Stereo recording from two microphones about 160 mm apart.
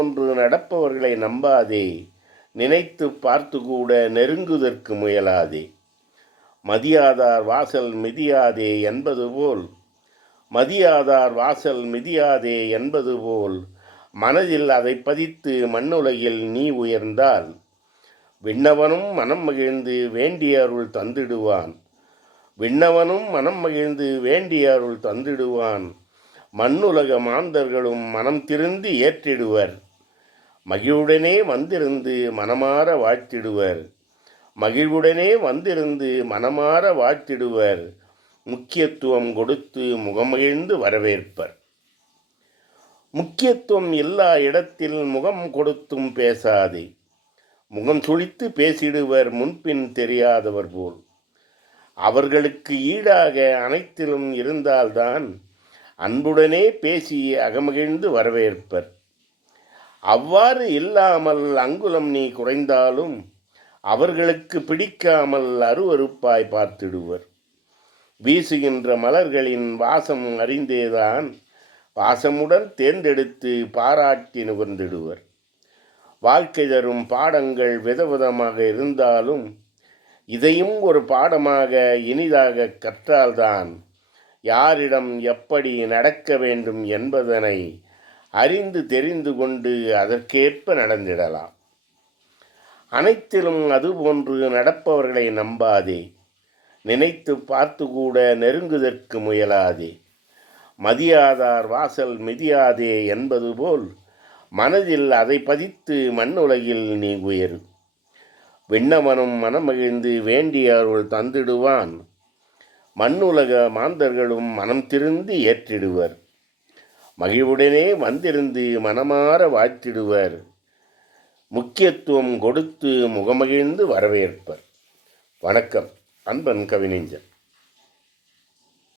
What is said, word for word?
போன்று நடப்பவர்களை நம்பாதே, நினைத்து பார்த்து கூட நெருங்குதற்கு முயலாதே. மதியாதார் வாசல் மிதியாதே என்பது போல் மதியாதார் வாசல் மிதியாதே என்பது போல் மனதில் அதை பதித்து மண்ணுலகில் நீ உயர்ந்தால் விண்ணவனும் மனம் மகிழ்ந்து வேண்டிய அருள் தந்திடுவான். விண்ணவனும் மனம் மகிழ்ந்து வேண்டிய அருள் தந்திடுவான். மண்ணுலக மாந்தர்களும் மனம் திருந்து ஏற்றிடுவர். மகிழ்வுடனே வந்திருந்து மனமாற வாழ்த்திடுவர். மகிழ்வுடனே வந்திருந்து மனமாற வாழ்த்திடுவர். முக்கியத்துவம் கொடுத்து முகமகிழ்ந்து வரவேற்பர். முக்கியத்துவம் எல்லா இடத்தில் முகம் கொடுத்தும் பேசாதே. முகம் சுழித்து பேசிடுவர் முன்பின் தெரியாதவர் போல். அவர்களுக்கு ஈடாக அனைத்திலும் இருந்தால்தான் அன்புடனே பேசி அகமகிழ்ந்து வரவேற்பர். அவ்வாறு இல்லாமல் அங்குலம் நீ குறைந்தாலும் அவர்களுக்கு பிடிக்காமல் அருவருப்பாய் பார்த்திடுவர். வீசுகின்ற மலர்களின் வாசம் அறிந்தேதான் பாசமுடன் தேர்ந்தெடுத்து பாராட்டி நுகர்ந்திடுவர். வாழ்க்கை தரும் பாடங்கள் விதவிதமாக இருந்தாலும் இதையும் ஒரு பாடமாக இனிதாக கற்றால்தான் யாரிடம் எப்படி நடக்க வேண்டும் என்பதனை அறிந்து தெரிந்து கொண்டு அதற்கேற்ப நடந்திடலாம். அனைத்திலும் அதுபோன்று நடப்பவர்களை நம்பாதே, நினைத்து பார்த்து கூட நெருங்குதற்கு முயலாதே. மதியாதார் வாசல் மிதியாதே என்பது போல் மனதில் அதை பதித்து மண்ணுலகில் நீ உயரு. விண்ணவனும் மனமகிழ்ந்து வேண்டிய அருள் தந்திடுவான். மண்ணுலக மாந்தர்களும் மனம் திருந்து ஏற்றிடுவர். மகிழ்வுடனே வந்திருந்து மனமாற வாழ்த்திடுவர். முக்கியத்துவம் கொடுத்து முகமகிழ்ந்து வரவேற்பர். வணக்கம். அன்பன் கவிஞன்.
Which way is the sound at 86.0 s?
30° right (ahead or behind).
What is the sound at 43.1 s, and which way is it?
Speech, 20° right (ahead or behind).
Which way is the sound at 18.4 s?
25° right (ahead or behind).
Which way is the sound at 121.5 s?
25° right (ahead or behind).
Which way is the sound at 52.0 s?
25° right (ahead or behind).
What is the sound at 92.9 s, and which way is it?
Speech, 25° right (ahead or behind).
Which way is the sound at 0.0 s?
20° right (ahead or behind).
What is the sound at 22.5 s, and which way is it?
Speech, 25° right (ahead or behind).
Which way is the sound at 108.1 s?
25° right (ahead or behind).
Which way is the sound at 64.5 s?
30° right (ahead or behind).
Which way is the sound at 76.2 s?
25° right (ahead or behind).